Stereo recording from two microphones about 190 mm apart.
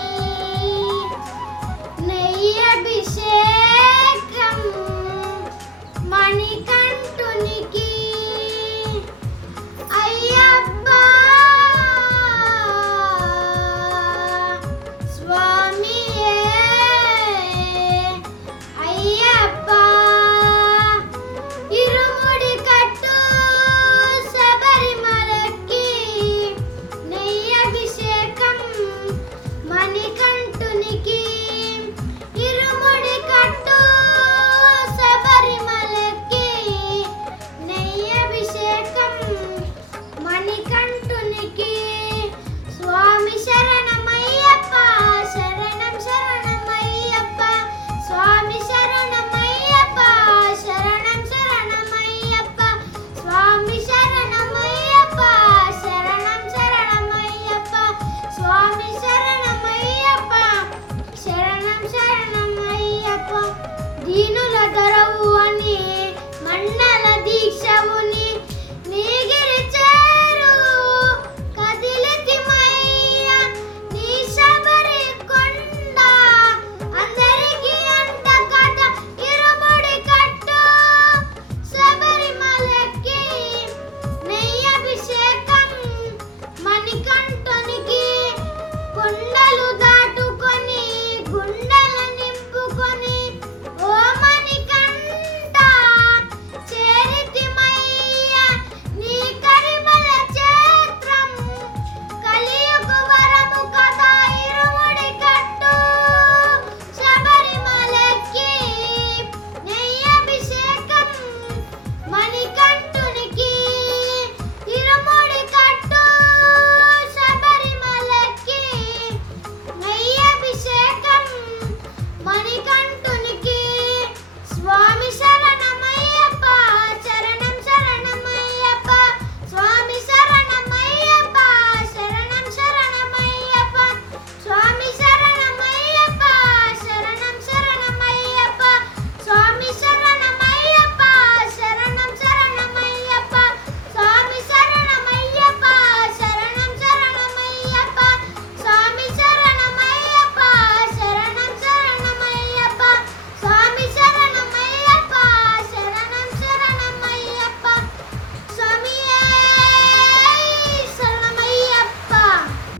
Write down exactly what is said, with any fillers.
നെയ്യഭിഷേകം മണികണ്ഠുനിക്ക് അയ്യപ്പ സ്വാമിയേ അയ്യപ്പ ഇരുമുടി കട്ടു ശബരിമലയ്ക്ക് നെയ്യഭിഷേകം മണികണ്ഠുനിക്ക് ഇരുമുടി കട്ടു ശബരിമലയ്ക്ക് നെയ്യഭിഷേകം മണികണ്ഠുനിക്ക് സ്വാമി ശരണമയ്യപ്പ ശരണം ശരണമയ്യപ്പ സ്വാമി ശരണമയ്യപ്പ ശരണം ശരണമയ്യപ്പ സ്വാമി ശരണമയ്യപ്പ ശരണം ശരണമയ്യപ്പ സ്വാമി ശരണമയ്യപ്പ ശരണം ശരണമയ്യപ്പ దీనుల దొరవు అని మన్నల దీక్షవుని నీగిరిచారు కదిలితిమయ్య నీ శబరి కొండ అందరికీ అంట కథ ఇరుముడి కట్టు శబరిమలకి నెయ్యభిషేకం మణికంఠునికి కొండలు దాటుకొని గుండెల నింపుకొని ఓ మణికంఠ చేరితిమయ్య నీ కరిమల క్షేత్రం కలియుగ వరము కదా ఇరుముడి కట్టు శబరిమలకి నెయ్యభిషేకం మణికంఠునికి ఇరుముడి కట్టు శబరిమలకి నెయ్యభిషేకం మణికంఠునికి స్వామి శరణమయ్యప్ప శరణం శరణమయ్యప్ప స్వామి శరణమయ్యప్ప శరణం శరణమయ్యప్ప స్వామి శరణమయ్యప్ప శరణం శరణమయ్యప్ప స్వామి శరణమయ్యప్ప శరణం శరణమయ్యప్ప స్వామి శరణమయ్యప్ప శరణం శరణమయ్యప్ప స్వామి శరణమయ్యప్ప శరణం శరణమయ్యప్ప స్వామి శరణమయ్యప్ప శరణం శరణమయ్యప్ప స్వామియే శరణమయ్యప్ప.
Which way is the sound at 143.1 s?
20° left (ahead or behind).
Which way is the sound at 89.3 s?
20° left (ahead or behind).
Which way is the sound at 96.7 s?
20° left (ahead or behind).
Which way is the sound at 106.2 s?
Centre (ahead or behind).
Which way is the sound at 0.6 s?
20° left (ahead or behind).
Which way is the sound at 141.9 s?
20° left (ahead or behind).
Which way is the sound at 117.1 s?
20° left (ahead or behind).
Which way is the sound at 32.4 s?
20° left (ahead or behind).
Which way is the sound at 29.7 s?
20° left (ahead or behind).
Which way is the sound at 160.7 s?
20° left (ahead or behind).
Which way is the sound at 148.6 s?
20° left (ahead or behind).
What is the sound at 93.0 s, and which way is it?
Music, 20° left (ahead or behind).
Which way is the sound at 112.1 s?
20° left (ahead or behind).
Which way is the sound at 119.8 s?
20° left (ahead or behind).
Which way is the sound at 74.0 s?
20° left (ahead or behind).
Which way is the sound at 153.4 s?
20° left (ahead or behind).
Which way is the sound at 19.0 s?
20° left (ahead or behind).